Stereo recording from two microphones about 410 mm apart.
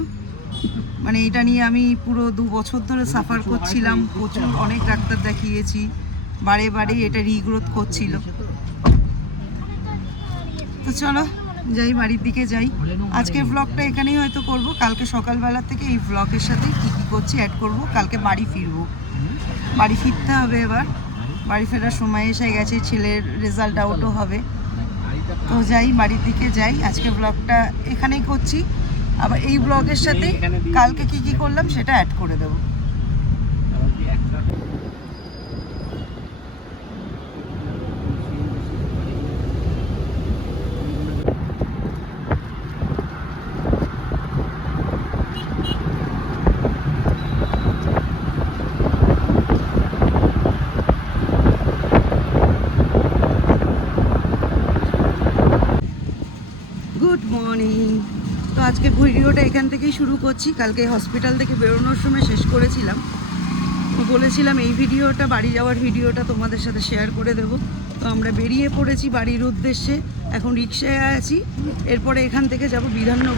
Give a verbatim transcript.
মানে এটা নিয়ে আমি পুরো দু বছর ধরে সাফার করছিলাম, প্রচুর অনেক ডাক্তার দেখিয়েছি, বারে বারে এটা রিগ্রোথ করছিল। তো চলো যাই, বাড়ির দিকে যাই। আজকের ব্লগটা এখানেই হয়তো করব, কালকে সকালবেলা থেকে এই ব্লগের সাথে কী কী করছি অ্যাড করব। কালকে বাড়ি ফিরবো, বাড়ি ফিরতে হবে এবার, বাড়ি ফেরার সময় এসে গেছে, ছেলের রেজাল্ট আউটও হবে। তো যাই, বাড়ির দিকে যাই। আজকে ব্লগটা এখানেই করছি, আবার এই ব্লগের সাথে কালকে কি কি করলাম সেটা অ্যাড করে দেবো। Good morning. তো আজকে ভিডিওটা এখান থেকেই শুরু করছি। কালকে হসপিটাল থেকে বেরোনোর সময় শেষ করেছিলাম, বলেছিলাম এই ভিডিওটা, বাড়ি যাওয়ার ভিডিওটা তোমাদের সাথে শেয়ার করে দেব। তো আমরা বেরিয়ে পড়েছি বাড়ির উদ্দেশ্যে, এখন রিক্সায় আছি, এরপরে এখান থেকে যাব বিধাননগর।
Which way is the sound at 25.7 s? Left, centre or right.
Centre.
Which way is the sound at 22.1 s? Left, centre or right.
Centre.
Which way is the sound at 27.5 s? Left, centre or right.
Centre.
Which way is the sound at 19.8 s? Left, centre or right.
Left.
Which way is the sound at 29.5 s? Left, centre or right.
Centre.